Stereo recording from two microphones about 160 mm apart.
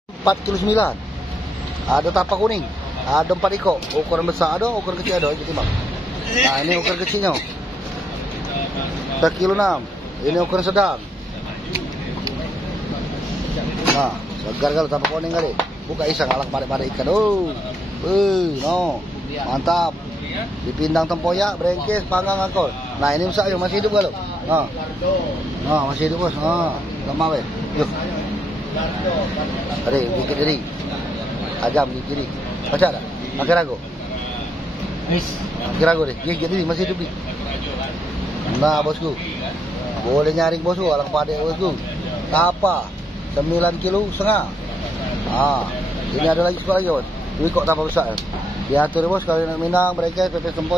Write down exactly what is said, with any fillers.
empat kilo sembilan. Ada tapak kuning. Ada empat ekor. Ukuran besar ada, ukuran kecil ada. Ikut timbang. Nah, ini ukuran kecilnya. empat kilo enam. Ini ukuran sedang. Nah, segar kalau tapak kuning kali. Buka isang alak pada-pada ikan. Oh. Eh, no. Mantap. Dipindang tempoyak, brengkes, panggang angkol. Nah, ini besar yo, masih hidup kalau. Nah. Nah, masih hidup bos. Nah, lemah weh. Yuk. Tadi gigit diri. Ajam gigit diri. Baca tak? Pakai ragu. Mis. Pakai ragu deh. Gigit diri masih hidup ni. Nah, bosku. Boleh nyaring bosku, alang padek bosku. Apa? sembilan kilo setengah. Ah, ini ada lagi sekolah lagi bos. Ini kok tambah besar. Diatur bos kalau nak minang, mereka pepes tempoyak.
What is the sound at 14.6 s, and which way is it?
Speech, centre (ahead or behind).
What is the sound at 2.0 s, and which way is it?
Speech, centre (ahead or behind).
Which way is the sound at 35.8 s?
5° left (ahead or behind).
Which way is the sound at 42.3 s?
10° left (ahead or behind).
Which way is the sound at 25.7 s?
10° right (ahead or behind).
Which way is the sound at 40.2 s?
Centre (ahead or behind).